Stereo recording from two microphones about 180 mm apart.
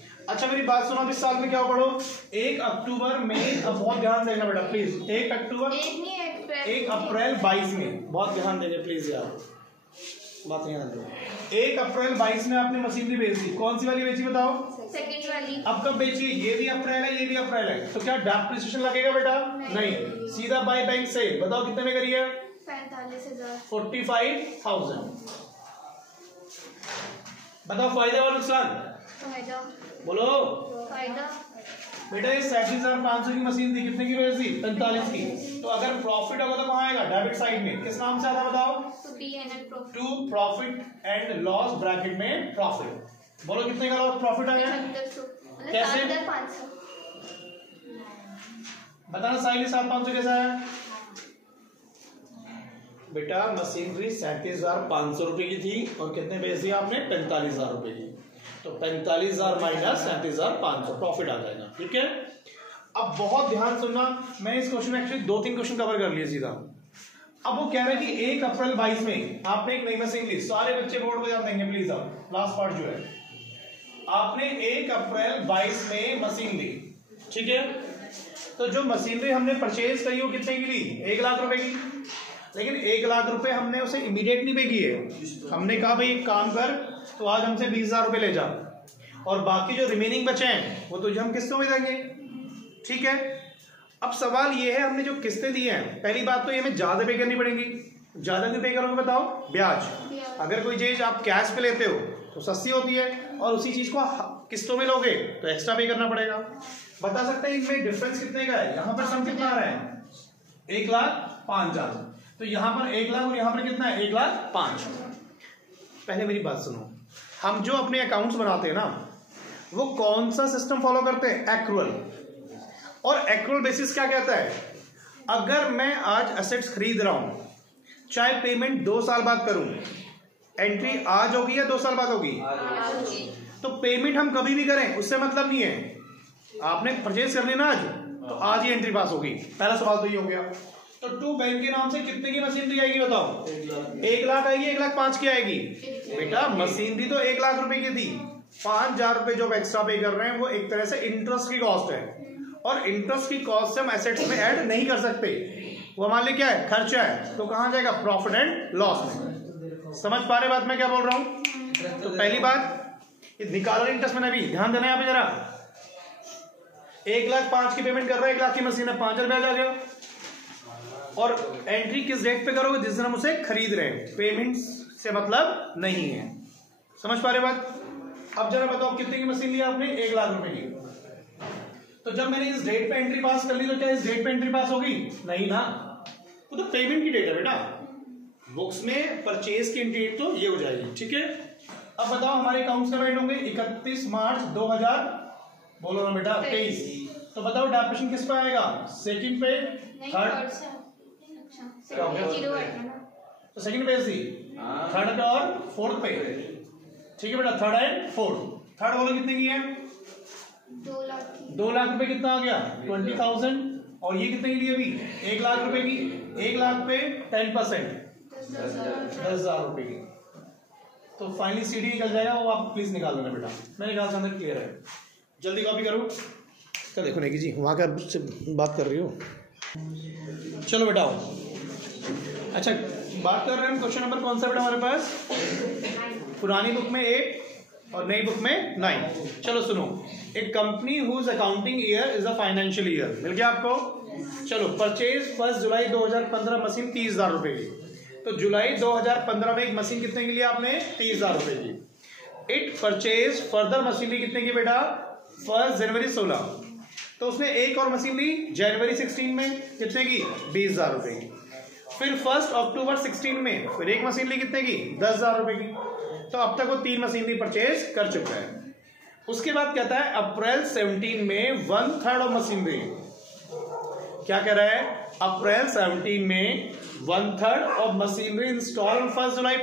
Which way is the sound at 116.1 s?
5° left (ahead or behind).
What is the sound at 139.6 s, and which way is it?
A man's voice, 15° right (ahead or behind).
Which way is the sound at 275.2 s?
15° left (ahead or behind).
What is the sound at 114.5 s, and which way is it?
Speech, centre (ahead or behind).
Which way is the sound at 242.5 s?
Centre (ahead or behind).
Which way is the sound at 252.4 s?
5° left (ahead or behind).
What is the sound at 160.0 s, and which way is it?
Speech, 10° left (ahead or behind).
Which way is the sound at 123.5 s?
5° right (ahead or behind).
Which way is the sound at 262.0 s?
10° right (ahead or behind).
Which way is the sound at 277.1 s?
5° right (ahead or behind).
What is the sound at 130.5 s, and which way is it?
A man's voice, 15° left (ahead or behind).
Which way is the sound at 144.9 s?
Centre (ahead or behind).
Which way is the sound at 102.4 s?
20° left (ahead or behind).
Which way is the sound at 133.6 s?
5° left (ahead or behind).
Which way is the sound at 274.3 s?
5° right (ahead or behind).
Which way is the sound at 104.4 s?
5° right (ahead or behind).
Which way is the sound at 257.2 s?
15° left (ahead or behind).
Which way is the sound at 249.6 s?
15° right (ahead or behind).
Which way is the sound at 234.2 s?
15° right (ahead or behind).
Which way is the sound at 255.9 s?
5° left (ahead or behind).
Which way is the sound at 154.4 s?
15° right (ahead or behind).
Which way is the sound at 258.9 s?
15° right (ahead or behind).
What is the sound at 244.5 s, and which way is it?
A man's voice, 10° right (ahead or behind).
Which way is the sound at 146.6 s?
15° left (ahead or behind).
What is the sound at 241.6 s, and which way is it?
A man's voice, 15° right (ahead or behind).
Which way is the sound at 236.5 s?
15° right (ahead or behind).